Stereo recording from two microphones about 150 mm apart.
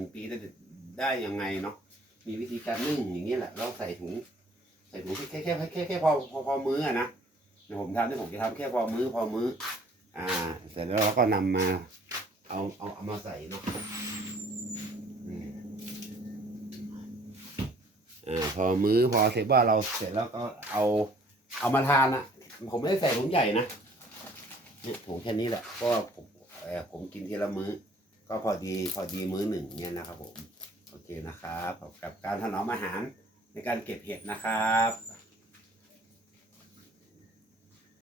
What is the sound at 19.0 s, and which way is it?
Speech, 90° right.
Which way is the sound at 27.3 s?
15° left (ahead or behind).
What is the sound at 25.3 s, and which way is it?
Speech, 25° left (ahead or behind).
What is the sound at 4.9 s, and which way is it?
Speech, 5° left (ahead or behind).